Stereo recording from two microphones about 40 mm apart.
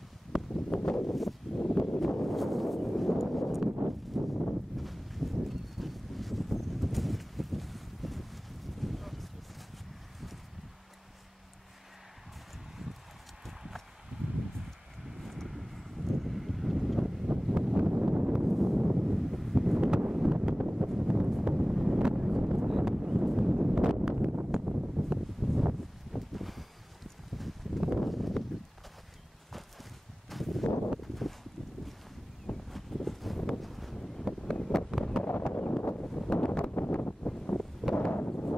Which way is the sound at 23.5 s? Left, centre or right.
Right.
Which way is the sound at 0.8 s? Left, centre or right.
Left.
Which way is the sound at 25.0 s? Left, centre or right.
Centre.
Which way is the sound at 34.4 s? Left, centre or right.
Centre.